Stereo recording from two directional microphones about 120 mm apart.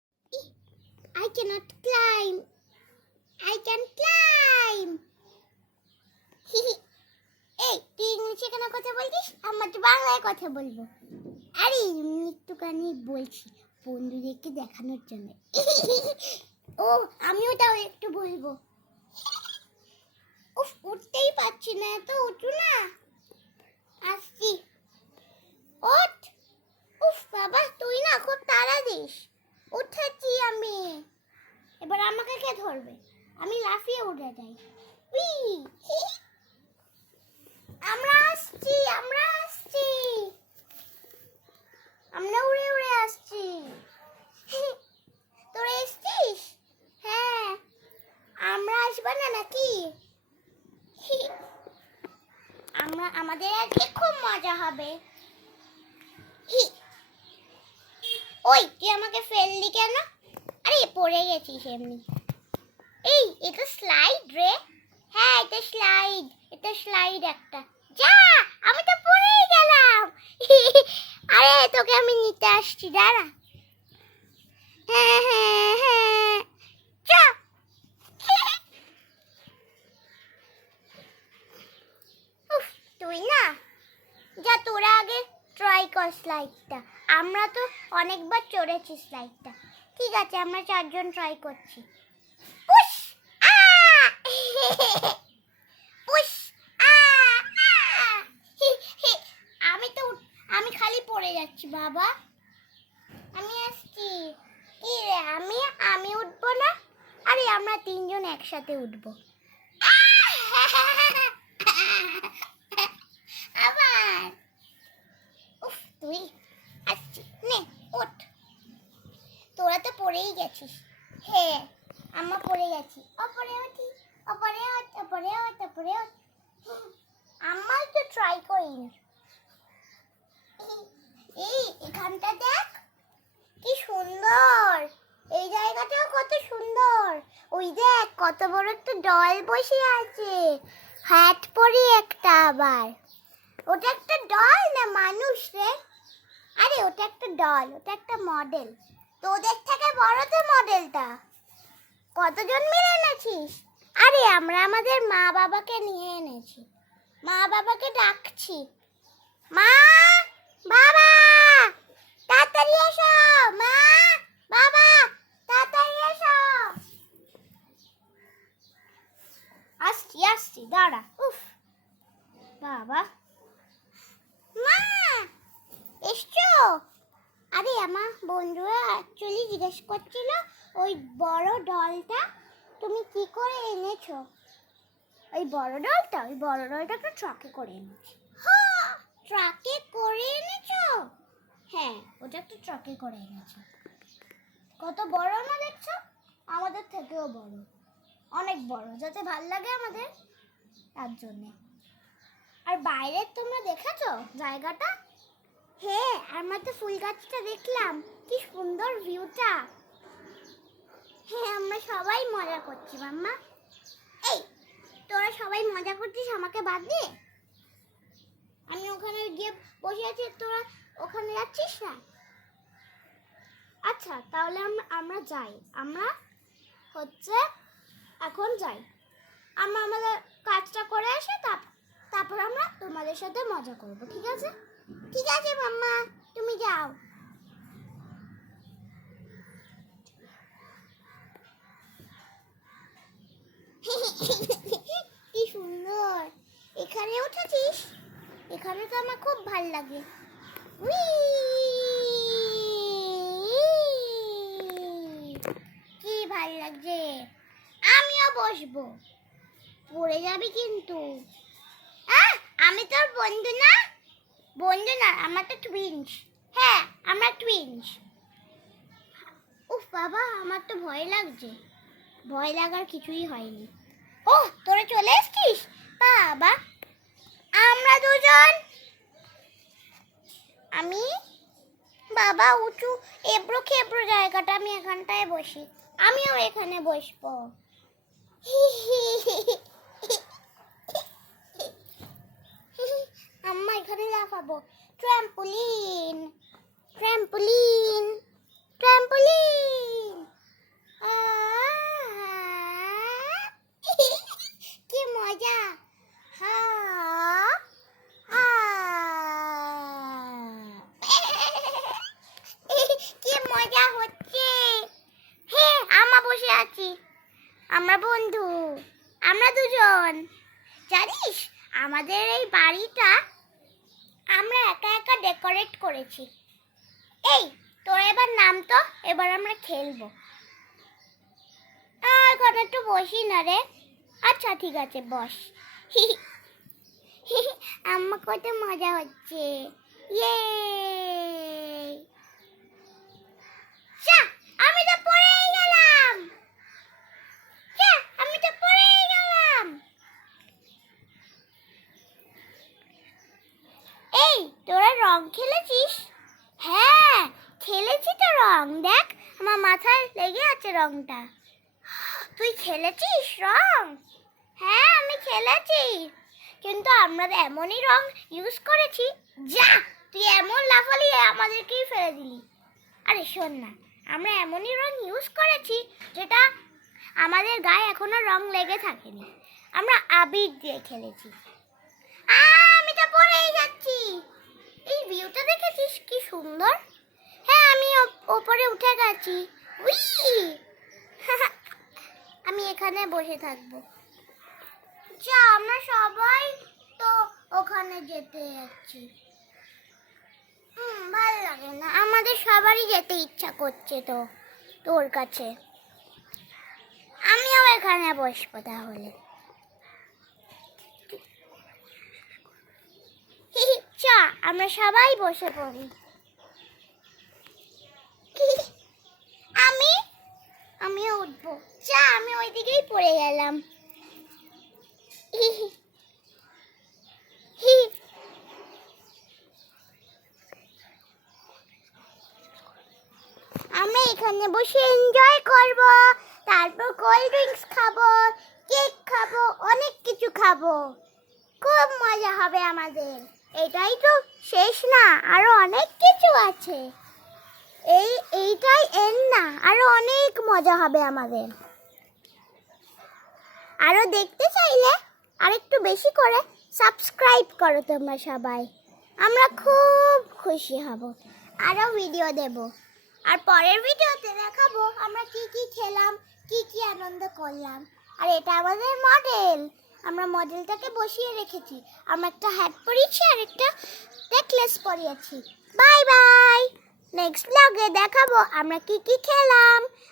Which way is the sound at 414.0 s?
50° left (ahead or behind).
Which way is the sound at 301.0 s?
60° left (ahead or behind).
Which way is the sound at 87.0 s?
15° left (ahead or behind).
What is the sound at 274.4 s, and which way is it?
Babbling, 90° left.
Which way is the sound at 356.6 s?
35° left (ahead or behind).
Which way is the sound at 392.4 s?
10° right (ahead or behind).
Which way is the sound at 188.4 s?
40° left (ahead or behind).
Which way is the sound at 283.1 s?
35° left (ahead or behind).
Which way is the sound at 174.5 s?
45° left (ahead or behind).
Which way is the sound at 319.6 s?
40° left (ahead or behind).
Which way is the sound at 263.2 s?
40° left (ahead or behind).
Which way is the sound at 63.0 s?
45° left (ahead or behind).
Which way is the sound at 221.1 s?
30° left (ahead or behind).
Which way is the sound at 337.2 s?
20° left (ahead or behind).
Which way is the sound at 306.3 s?
85° left.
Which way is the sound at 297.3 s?
35° left (ahead or behind).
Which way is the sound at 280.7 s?
35° left (ahead or behind).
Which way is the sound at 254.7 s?
40° left (ahead or behind).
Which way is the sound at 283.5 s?
35° left (ahead or behind).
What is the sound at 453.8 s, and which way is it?
Speech, 15° left (ahead or behind).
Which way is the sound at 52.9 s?
45° left (ahead or behind).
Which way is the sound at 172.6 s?
65° left (ahead or behind).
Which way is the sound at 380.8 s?
25° left (ahead or behind).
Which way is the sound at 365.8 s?
30° left (ahead or behind).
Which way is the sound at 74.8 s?
75° left (ahead or behind).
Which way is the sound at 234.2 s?
30° left (ahead or behind).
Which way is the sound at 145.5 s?
30° right (ahead or behind).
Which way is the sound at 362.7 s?
20° left (ahead or behind).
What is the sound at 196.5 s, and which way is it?
A child's voice, 30° left (ahead or behind).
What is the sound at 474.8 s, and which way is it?
A child's voice, 20° right (ahead or behind).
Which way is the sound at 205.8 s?
15° left (ahead or behind).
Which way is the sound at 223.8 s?
35° left (ahead or behind).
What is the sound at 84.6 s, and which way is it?
Child singing, 40° left (ahead or behind).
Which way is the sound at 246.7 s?
40° left (ahead or behind).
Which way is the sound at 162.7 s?
30° left (ahead or behind).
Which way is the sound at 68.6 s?
40° left (ahead or behind).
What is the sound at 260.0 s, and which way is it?
A child's voice, 40° left (ahead or behind).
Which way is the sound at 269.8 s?
35° left (ahead or behind).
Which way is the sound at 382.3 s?
25° left (ahead or behind).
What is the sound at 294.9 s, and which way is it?
A child's voice, 50° left (ahead or behind).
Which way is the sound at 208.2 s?
10° left (ahead or behind).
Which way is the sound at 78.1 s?
55° left (ahead or behind).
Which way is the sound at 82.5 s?
25° left (ahead or behind).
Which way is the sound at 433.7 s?
25° left (ahead or behind).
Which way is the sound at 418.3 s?
20° left (ahead or behind).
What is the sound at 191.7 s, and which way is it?
A child's voice, 55° left (ahead or behind).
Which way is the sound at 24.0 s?
60° left (ahead or behind).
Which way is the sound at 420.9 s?
10° right (ahead or behind).